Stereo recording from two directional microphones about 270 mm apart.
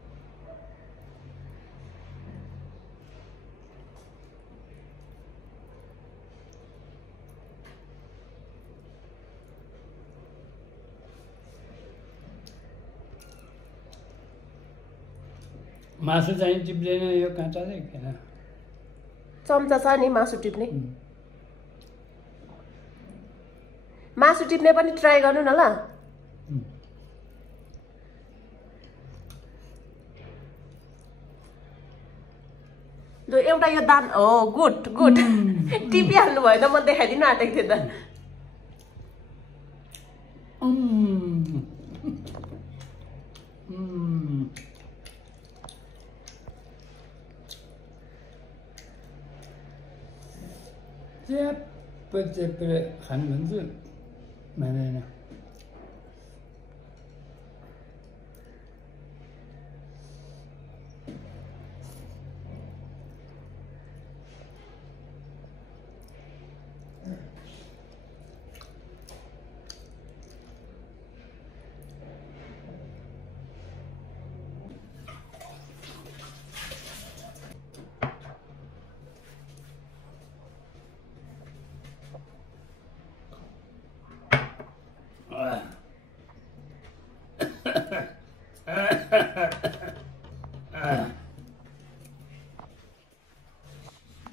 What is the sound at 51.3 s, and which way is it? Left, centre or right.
A man's voice, right.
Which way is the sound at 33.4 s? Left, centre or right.
Centre.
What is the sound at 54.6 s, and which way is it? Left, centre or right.
Speech, centre.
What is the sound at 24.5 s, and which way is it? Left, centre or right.
A woman's voice, centre.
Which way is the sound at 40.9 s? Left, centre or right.
Right.